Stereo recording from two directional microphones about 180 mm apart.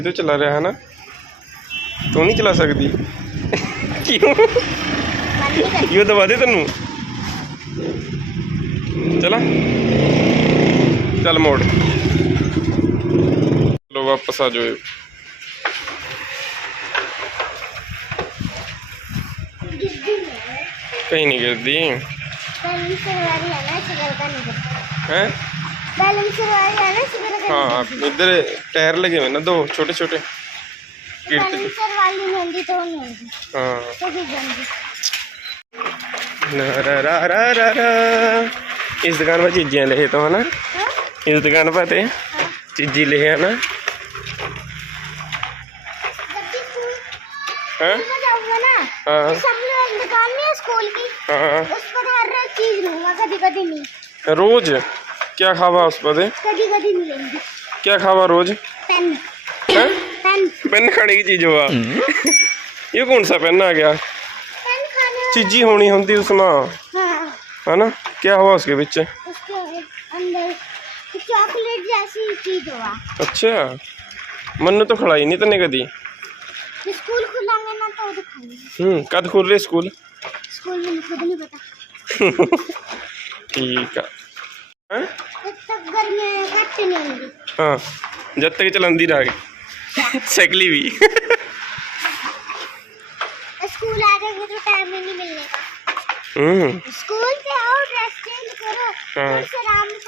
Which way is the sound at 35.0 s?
5° right (ahead or behind).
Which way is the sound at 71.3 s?
35° left (ahead or behind).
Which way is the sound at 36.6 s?
5° right (ahead or behind).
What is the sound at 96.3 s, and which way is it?
A child's voice, 5° left (ahead or behind).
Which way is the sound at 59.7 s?
Centre (ahead or behind).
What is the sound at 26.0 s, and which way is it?
A child's voice, 35° left (ahead or behind).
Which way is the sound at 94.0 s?
15° left (ahead or behind).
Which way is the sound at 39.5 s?
10° left (ahead or behind).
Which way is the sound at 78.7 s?
5° right (ahead or behind).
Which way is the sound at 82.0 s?
10° left (ahead or behind).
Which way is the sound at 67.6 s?
10° left (ahead or behind).